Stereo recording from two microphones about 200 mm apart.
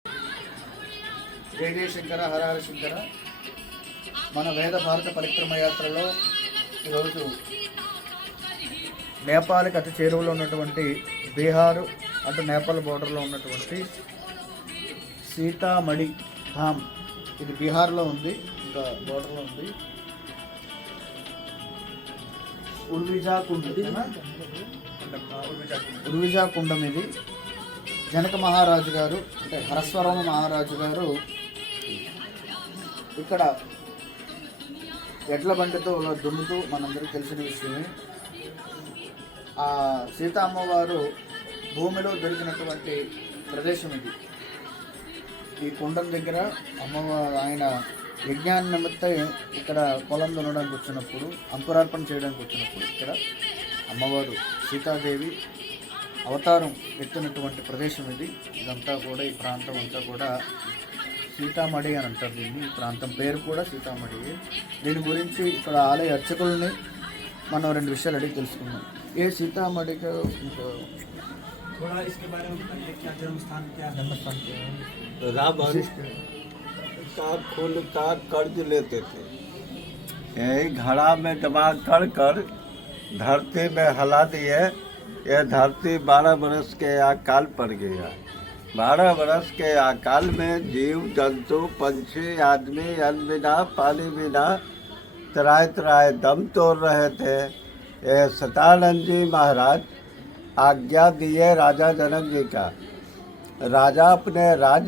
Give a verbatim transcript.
జయ జయశంకర హర హర శంకర. మన వేద భారత పరిక్రమ యాత్రలో ఈరోజు నేపాల్కి అతి చేరువలో ఉన్నటువంటి బీహారు అటు నేపాల్ బోర్డర్లో ఉన్నటువంటి సీతామఢి ధామ్, ఇది బీహార్లో ఉంది, ఇంకా బోర్డర్లో ఉంది. ఉర్విజా కుండ ఉర్విజా కుండం ఇది. జనక మహారాజు గారు అంటే హరస్వరమ మహారాజు గారు ఇక్కడ ఎడ్ల బండితో దున్నుతూ మనందరికీ తెలిసిన విషయమే. ఆ సీతా అమ్మవారు భూమిలో దొరికినటువంటి ప్రదేశం ఇది. ఈ కుండం దగ్గర అమ్మవారు ఆయన యజ్ఞాన్ని నిమిత్తం ఇక్కడ పొలం దున్నడానికి వచ్చినప్పుడు, అంకురార్పణ చేయడానికి వచ్చినప్పుడు ఇక్కడ అమ్మవారు సీతాదేవి అవతారం ఎత్తినటువంటి ప్రదేశం ఇది. ఇదంతా కూడా ఈ ప్రాంతం అంతా కూడా సీతామఢి అని అంటారు దీన్ని. ఈ ప్రాంతం పేరు కూడా సీతామఢి. దీని గురించి ఇక్కడ ఆలయ అర్చకుల్ని మనం రెండు విషయాలు అడిగి తెలుసుకున్నాం. ఏ सीतामढ़ी का थोड़ा इसके बारे में बताइए, क्या जन्म स्थान, क्या धर्म स्थान क्या है? रावण का खून का कर्ज लेते थे, यही घड़ा में दबा कर कर धरती में हिला दिए. यह धरती बारह बरस के अकाल पड़ गया. बारह बरस के अकाल में जीव जंतु पंछी आदमी अन्न बिना पानी बिना तराए तराए दम तोड़ रहे थे. ये सतानंद जी महाराज आज्ञा दिए राजा जनक जी का. राजा अपने राज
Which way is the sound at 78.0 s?
15° right (ahead or behind).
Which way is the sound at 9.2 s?
10° left (ahead or behind).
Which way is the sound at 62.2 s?
50° left (ahead or behind).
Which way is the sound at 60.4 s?
55° left (ahead or behind).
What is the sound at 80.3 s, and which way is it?
A man's voice, 15° right (ahead or behind).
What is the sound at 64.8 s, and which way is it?
Speech, 15° left (ahead or behind).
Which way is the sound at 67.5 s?
15° left (ahead or behind).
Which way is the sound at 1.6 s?
15° left (ahead or behind).